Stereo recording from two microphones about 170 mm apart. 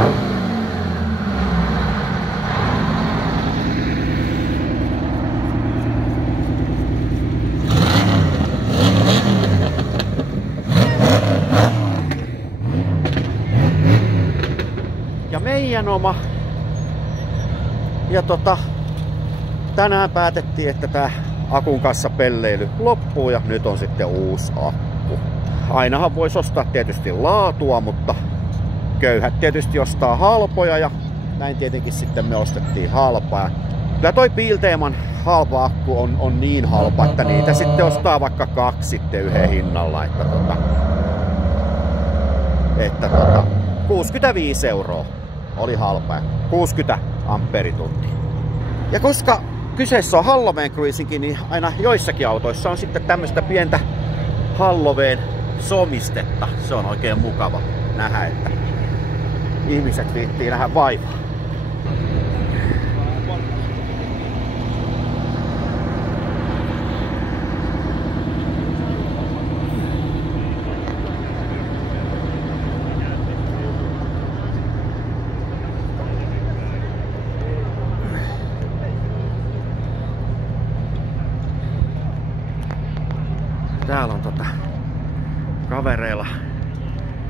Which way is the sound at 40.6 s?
15° right (ahead or behind).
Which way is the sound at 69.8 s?
30° left (ahead or behind).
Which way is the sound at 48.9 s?
20° left (ahead or behind).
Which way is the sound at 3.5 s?
55° right (ahead or behind).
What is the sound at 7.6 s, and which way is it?
Vehicle, 25° right (ahead or behind).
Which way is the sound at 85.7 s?
5° left (ahead or behind).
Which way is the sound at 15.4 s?
10° left (ahead or behind).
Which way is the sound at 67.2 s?
20° left (ahead or behind).